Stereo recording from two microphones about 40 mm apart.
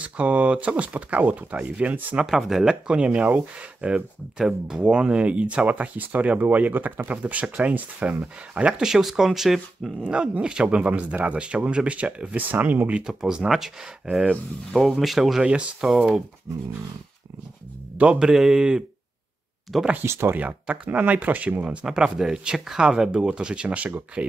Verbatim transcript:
co go spotkało tutaj, więc naprawdę lekko nie miał. Te błony i cała ta historia była jego tak naprawdę przekleństwem. A jak to się skończy, no nie chciałbym wam zdradzać. Chciałbym, żebyście wy sami mogli to poznać, bo myślę, że jest to dobry... Dobra historia, tak na najprościej mówiąc. Naprawdę ciekawe było to życie naszego Cale.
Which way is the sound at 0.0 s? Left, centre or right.
Right.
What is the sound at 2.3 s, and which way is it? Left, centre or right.
Speech, centre.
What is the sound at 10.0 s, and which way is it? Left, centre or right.
Speech, right.